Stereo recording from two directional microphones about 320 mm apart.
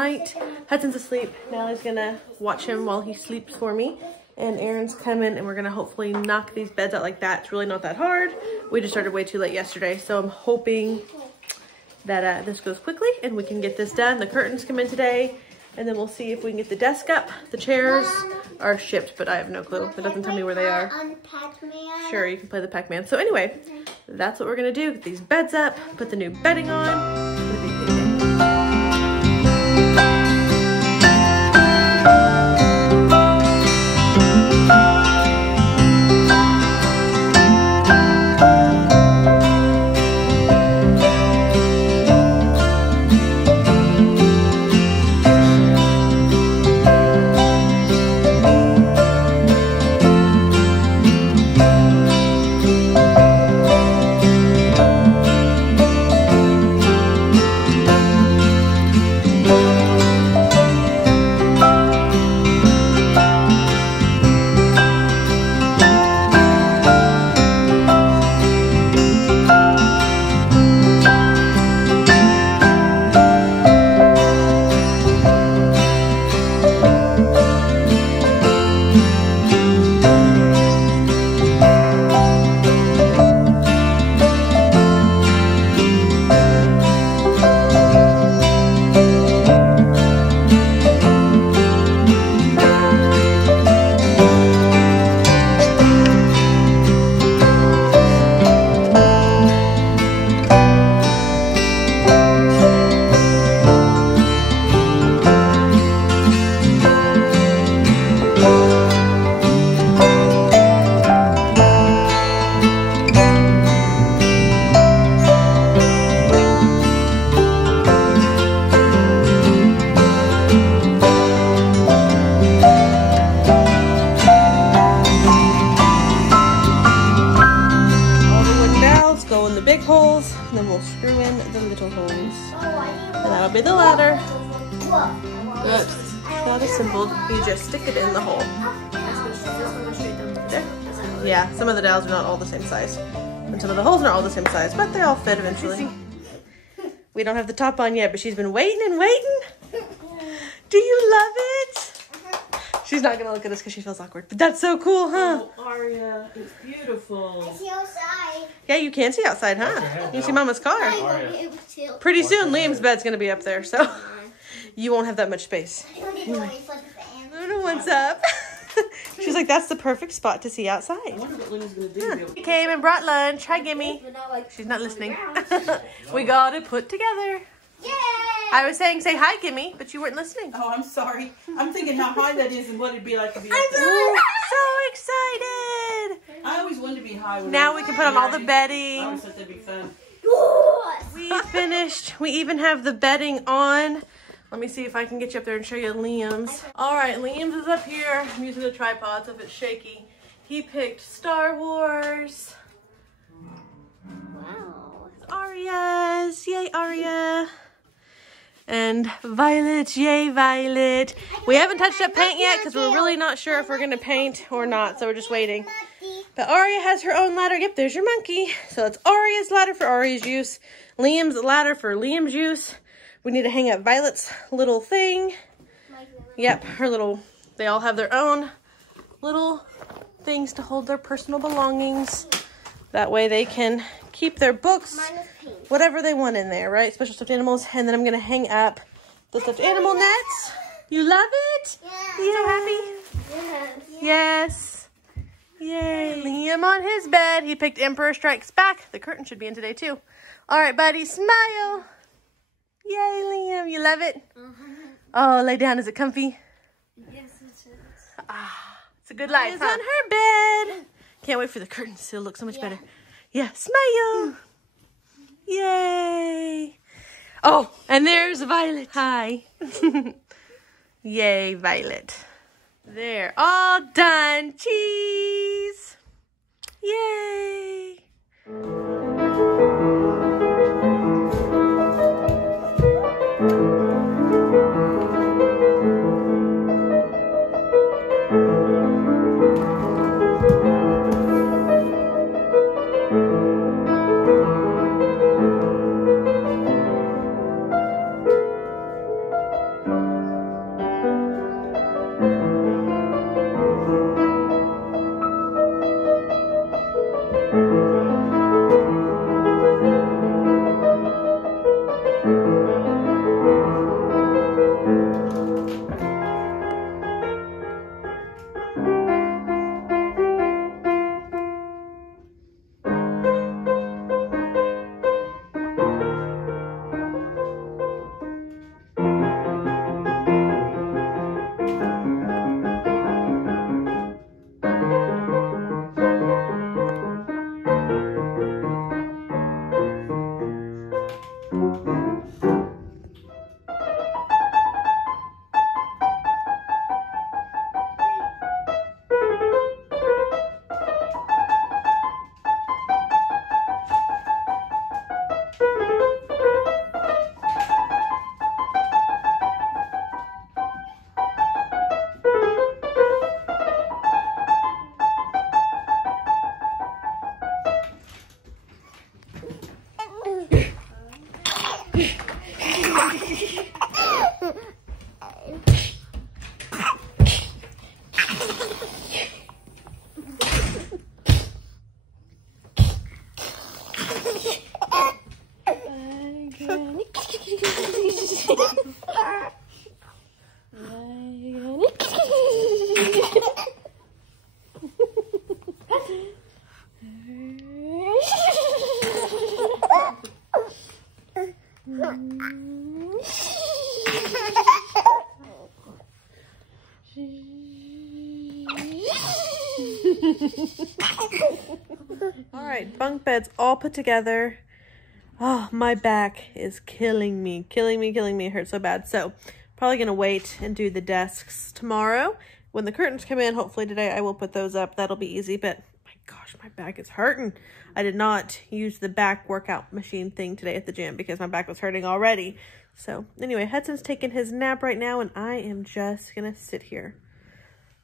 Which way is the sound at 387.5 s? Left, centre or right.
Centre.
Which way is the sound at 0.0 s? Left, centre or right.
Centre.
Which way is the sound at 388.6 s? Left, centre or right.
Centre.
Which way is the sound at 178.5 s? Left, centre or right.
Centre.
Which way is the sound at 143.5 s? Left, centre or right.
Centre.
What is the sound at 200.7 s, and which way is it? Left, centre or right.
Speech, centre.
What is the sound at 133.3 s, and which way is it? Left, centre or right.
Music, centre.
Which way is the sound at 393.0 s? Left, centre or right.
Centre.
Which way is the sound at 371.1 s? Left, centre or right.
Centre.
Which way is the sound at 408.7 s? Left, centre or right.
Centre.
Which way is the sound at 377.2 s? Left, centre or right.
Right.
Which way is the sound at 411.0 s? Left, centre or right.
Centre.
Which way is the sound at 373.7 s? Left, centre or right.
Centre.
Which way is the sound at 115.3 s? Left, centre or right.
Centre.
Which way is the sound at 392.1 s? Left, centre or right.
Centre.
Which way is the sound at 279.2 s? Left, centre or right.
Centre.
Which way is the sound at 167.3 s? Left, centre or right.
Centre.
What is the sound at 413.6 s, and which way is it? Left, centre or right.
Speech, centre.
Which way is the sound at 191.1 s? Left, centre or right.
Centre.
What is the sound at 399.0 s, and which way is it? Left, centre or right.
Laughter, centre.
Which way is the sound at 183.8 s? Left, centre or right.
Centre.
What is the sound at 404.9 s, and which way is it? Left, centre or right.
Laughter, centre.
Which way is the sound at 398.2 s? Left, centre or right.
Right.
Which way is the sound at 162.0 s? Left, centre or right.
Centre.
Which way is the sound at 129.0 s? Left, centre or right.
Centre.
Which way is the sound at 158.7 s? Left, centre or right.
Centre.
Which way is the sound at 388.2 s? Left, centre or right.
Centre.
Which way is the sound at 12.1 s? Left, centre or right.
Centre.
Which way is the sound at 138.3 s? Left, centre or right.
Centre.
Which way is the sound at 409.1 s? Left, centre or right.
Centre.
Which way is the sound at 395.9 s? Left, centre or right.
Right.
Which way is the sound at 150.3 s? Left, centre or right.
Centre.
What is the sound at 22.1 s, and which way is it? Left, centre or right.
Speech, centre.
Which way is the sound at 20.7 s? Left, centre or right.
Centre.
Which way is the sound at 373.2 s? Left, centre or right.
Right.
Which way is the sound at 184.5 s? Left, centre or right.
Centre.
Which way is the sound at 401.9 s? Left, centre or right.
Centre.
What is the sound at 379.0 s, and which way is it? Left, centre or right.
Sneeze, right.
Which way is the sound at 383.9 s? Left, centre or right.
Centre.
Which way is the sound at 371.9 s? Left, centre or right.
Right.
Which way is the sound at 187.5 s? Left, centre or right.
Centre.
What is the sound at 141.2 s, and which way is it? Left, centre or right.
Speech, centre.